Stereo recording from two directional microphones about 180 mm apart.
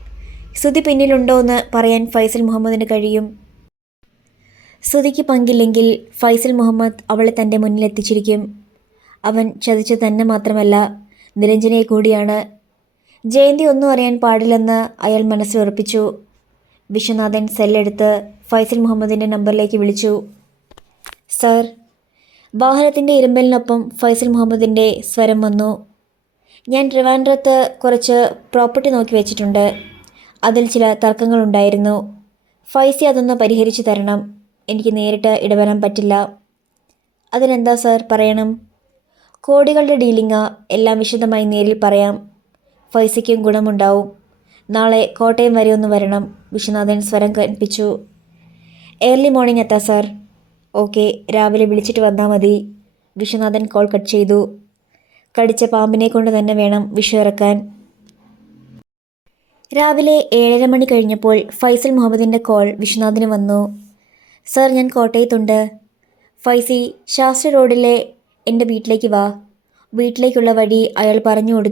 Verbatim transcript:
സുധി പിന്നിലുണ്ടോ എന്ന് പറയാൻ ഫൈസൽ മുഹമ്മദിന് കഴിയും. സുധിക്ക് പങ്കില്ലെങ്കിൽ ഫൈസൽ മുഹമ്മദ് അവളെ തൻ്റെ മുന്നിലെത്തിച്ചിരിക്കും. അവൻ ചതിച്ചു തന്നെ മാത്രമല്ല, നിരഞ്ജനയെ കൂടിയാണ്. ജയന്തി ഒന്നും അറിയാൻ പാടില്ലെന്ന് അയാൾ മനസ്സിലുറപ്പിച്ചു. വിശ്വനാഥൻ സെല്ലെടുത്ത് ഫൈസൽ മുഹമ്മദിൻ്റെ നമ്പറിലേക്ക് വിളിച്ചു. സർ. വാഹനത്തിൻ്റെ ഇരുമ്പലിനൊപ്പം ഫൈസൽ മുഹമ്മദിൻ്റെ സ്വരം വന്നു. ഞാൻ ട്രിവാൻഡ്രത്ത് കുറച്ച് പ്രോപ്പർട്ടി നോക്കി വെച്ചിട്ടുണ്ട്. അതിൽ ചില തർക്കങ്ങളുണ്ടായിരുന്നു. ഫൈസി അതൊന്ന് പരിഹരിച്ചു തരണം. എനിക്ക് നേരിട്ട് ഇടപെടാൻ പറ്റില്ല. അതിനെന്താ സർ, പറയണം. കോടികളുടെ ഡീലിംഗാ, എല്ലാം വിശദമായി നേരിൽ പറയാം. ഫൈസിക്കും ഗുണമുണ്ടാവും. നാളെ കോട്ടയം വരെ ഒന്ന് വരണം. വിശ്വനാഥൻ സ്വരം കൽപ്പിച്ചു. ഏർലി മോർണിംഗ് എത്താം സാർ. ഓക്കെ, രാവിലെ വിളിച്ചിട്ട് വന്നാൽ മതി. വിശ്വനാഥൻ കോൾ കട്ട് ചെയ്തു. കടിച്ച പാമ്പിനെ കൊണ്ട് തന്നെ വേണം വിഷു ഇറക്കാൻ. രാവിലെ ഏഴര മണി കഴിഞ്ഞപ്പോൾ ഫൈസൽ മുഹമ്മദിൻ്റെ കോൾ വിശ്വനാഥിന് വന്നു. സാർ, ഞാൻ കോട്ടയത്തുണ്ട്. ഫൈസി, ശാസ്ത്രി റോഡിലെ എൻ്റെ വീട്ടിലേക്ക് വാ. വീട്ടിലേക്കുള്ള വഴി അയാൾ പറഞ്ഞു കൊടുത്തു.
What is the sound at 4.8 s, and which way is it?
A woman's voice, 30° right (ahead or behind).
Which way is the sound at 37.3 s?
25° right (ahead or behind).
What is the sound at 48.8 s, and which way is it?
Speech, 30° right (ahead or behind).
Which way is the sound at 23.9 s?
25° right (ahead or behind).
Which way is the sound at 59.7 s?
30° right (ahead or behind).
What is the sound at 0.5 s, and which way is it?
A woman's voice, 20° right (ahead or behind).